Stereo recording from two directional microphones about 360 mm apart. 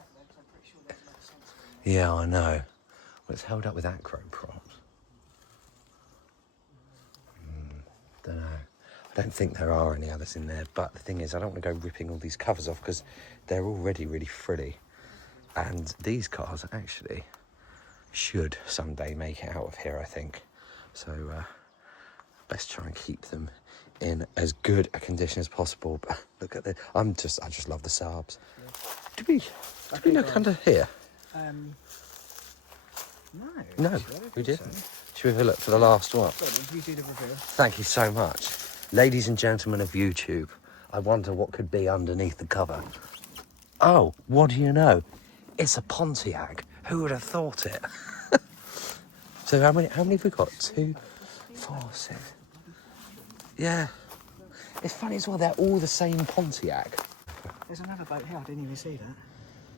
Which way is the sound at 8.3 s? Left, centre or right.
Left.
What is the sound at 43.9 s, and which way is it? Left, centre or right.
Speech, centre.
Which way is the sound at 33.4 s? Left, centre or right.
Left.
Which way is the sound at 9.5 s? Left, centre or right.
Left.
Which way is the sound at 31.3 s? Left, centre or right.
Left.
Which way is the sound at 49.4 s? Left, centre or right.
Centre.